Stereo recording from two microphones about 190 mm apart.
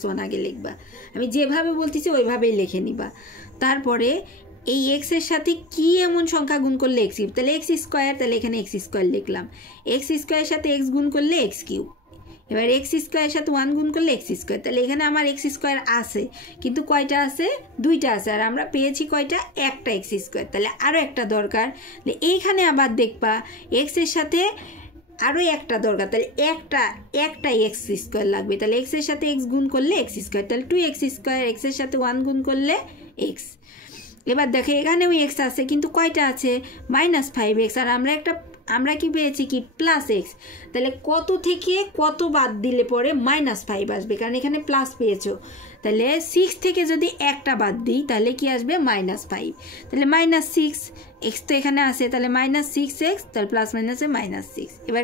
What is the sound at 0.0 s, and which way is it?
Speech, 45° left (ahead or behind).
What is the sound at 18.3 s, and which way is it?
A woman's voice, 45° left (ahead or behind).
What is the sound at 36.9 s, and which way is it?
A woman's voice, 45° left (ahead or behind).